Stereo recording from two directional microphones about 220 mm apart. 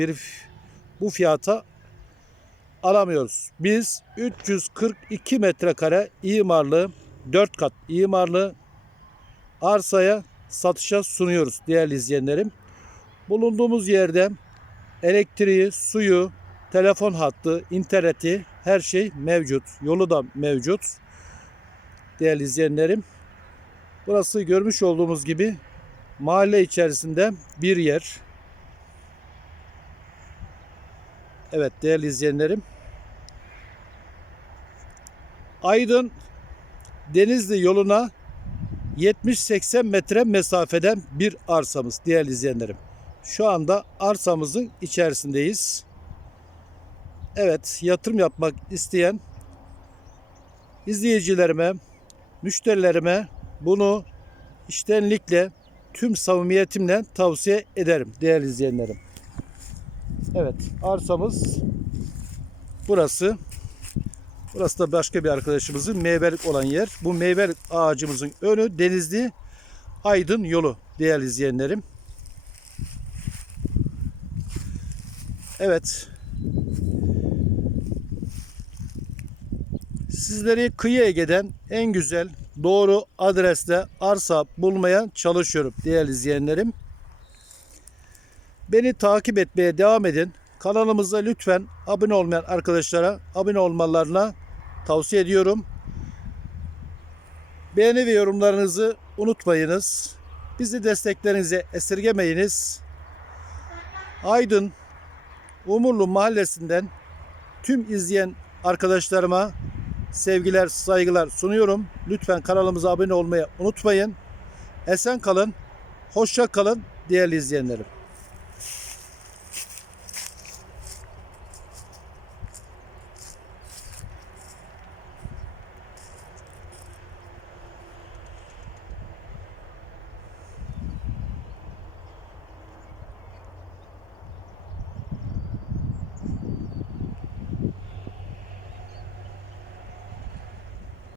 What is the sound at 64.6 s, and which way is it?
Speech, centre (ahead or behind).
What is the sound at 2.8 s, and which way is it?
Speech, 5° right (ahead or behind).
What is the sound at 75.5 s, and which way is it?
Speech, centre (ahead or behind).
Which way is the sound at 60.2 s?
5° right (ahead or behind).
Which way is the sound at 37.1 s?
Centre (ahead or behind).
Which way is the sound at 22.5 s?
Centre (ahead or behind).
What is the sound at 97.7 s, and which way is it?
Speech, centre (ahead or behind).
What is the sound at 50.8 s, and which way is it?
Speech, centre (ahead or behind).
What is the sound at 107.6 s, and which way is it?
Speech, centre (ahead or behind).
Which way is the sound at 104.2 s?
Centre (ahead or behind).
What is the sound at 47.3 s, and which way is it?
Speech, centre (ahead or behind).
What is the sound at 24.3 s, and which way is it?
Speech, 5° right (ahead or behind).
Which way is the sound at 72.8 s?
10° left (ahead or behind).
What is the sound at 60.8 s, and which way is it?
Speech, 5° right (ahead or behind).